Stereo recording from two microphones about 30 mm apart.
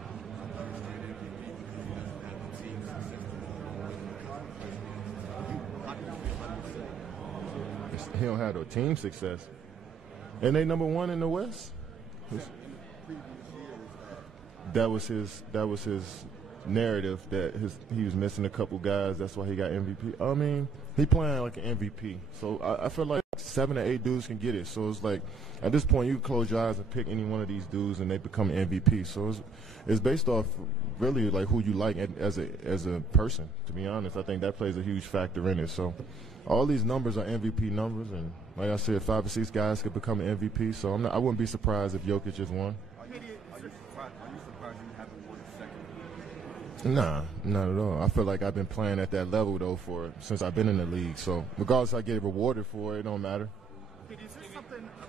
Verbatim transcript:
He don't have no team success. And they number one in the West? That was his that was his narrative, that his he was missing a couple guys, that's why he got M V P. I mean, he playing like an M V P. So I, I feel like seven or eight dudes can get it. So it's like at this point you can close your eyes and pick any one of these dudes and they become an M V P. So it's it's based off really like who you like as a as a person, to be honest. I think that plays a huge factor in it. So all these numbers are M V P numbers, and like I said, five or six guys could become an M V P. So I'm not, I wouldn't be surprised if Jokic is one. Nah, not at all. I feel like I've been playing at that level though for since I've been in the league. So regardless, I get rewarded for it. It don't matter. Is this something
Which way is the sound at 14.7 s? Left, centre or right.
Centre.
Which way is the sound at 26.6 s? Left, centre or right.
Centre.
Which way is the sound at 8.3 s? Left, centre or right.
Centre.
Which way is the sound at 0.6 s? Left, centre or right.
Right.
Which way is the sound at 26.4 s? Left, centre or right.
Centre.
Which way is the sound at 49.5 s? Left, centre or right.
Centre.